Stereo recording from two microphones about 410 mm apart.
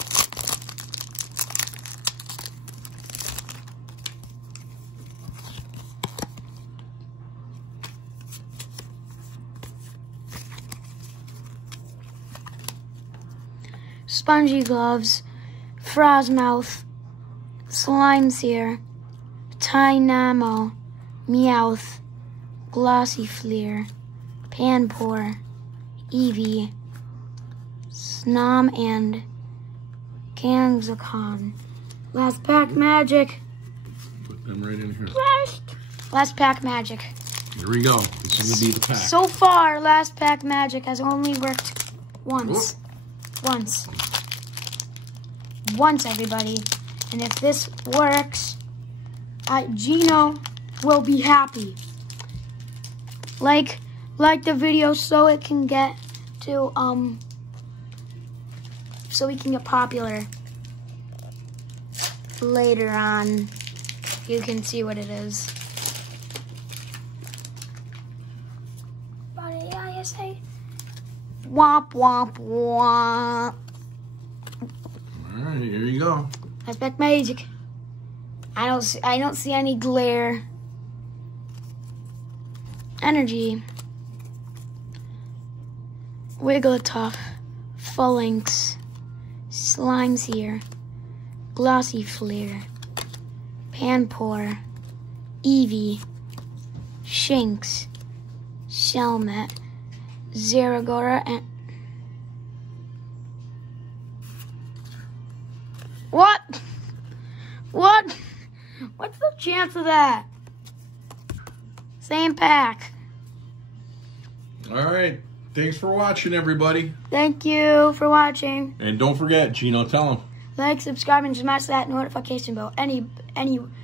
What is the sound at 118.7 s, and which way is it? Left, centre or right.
Speech, centre.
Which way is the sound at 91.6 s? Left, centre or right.
Centre.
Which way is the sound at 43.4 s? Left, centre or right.
Centre.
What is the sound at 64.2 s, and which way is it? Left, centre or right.
Female singing, centre.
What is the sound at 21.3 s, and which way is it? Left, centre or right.
Speech, centre.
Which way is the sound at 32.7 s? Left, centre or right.
Centre.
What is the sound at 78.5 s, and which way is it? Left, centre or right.
Female singing, centre.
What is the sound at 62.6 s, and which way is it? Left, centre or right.
Speech, centre.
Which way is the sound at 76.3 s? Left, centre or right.
Centre.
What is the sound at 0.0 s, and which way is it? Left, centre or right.
Crumpling, centre.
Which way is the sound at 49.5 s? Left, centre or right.
Centre.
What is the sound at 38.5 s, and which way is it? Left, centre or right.
Speech, centre.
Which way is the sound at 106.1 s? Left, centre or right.
Centre.